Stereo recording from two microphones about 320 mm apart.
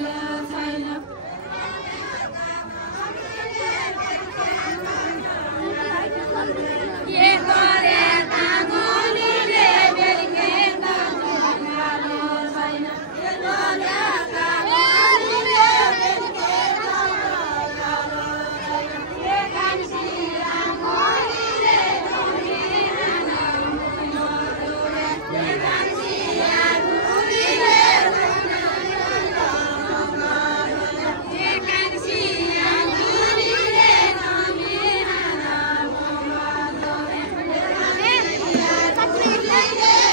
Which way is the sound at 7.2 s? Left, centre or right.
Right.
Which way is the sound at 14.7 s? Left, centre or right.
Centre.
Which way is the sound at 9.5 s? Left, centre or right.
Right.